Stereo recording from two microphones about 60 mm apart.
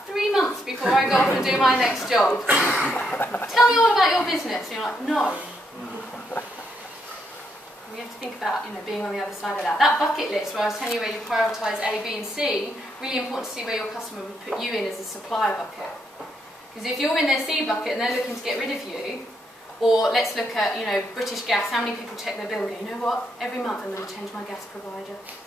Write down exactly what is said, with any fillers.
Three months before I go off and do my next job. Tell me all about your business. And you're like, no. We have to think about, you know, being on the other side of that. That bucket list where I was telling you where you prioritise A, B and C, really important to see where your customer would put you in as a supplier bucket. Because if you're in their C bucket and they're looking to get rid of you, or let's look at, you know, British Gas, how many people check their bill and go, you know what, every month I'm going to change my gas provider.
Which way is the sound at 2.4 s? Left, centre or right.
Right.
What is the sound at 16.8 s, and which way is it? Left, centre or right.
A woman's voice, centre.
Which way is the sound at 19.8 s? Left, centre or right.
Centre.